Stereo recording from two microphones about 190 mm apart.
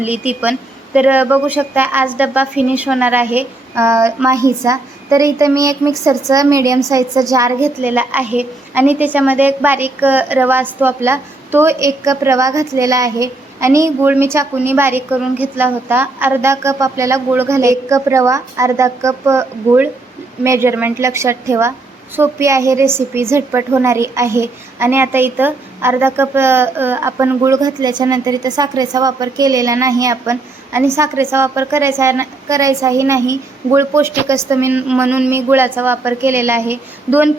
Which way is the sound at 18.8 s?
15° right (ahead or behind).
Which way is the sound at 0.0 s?
10° right (ahead or behind).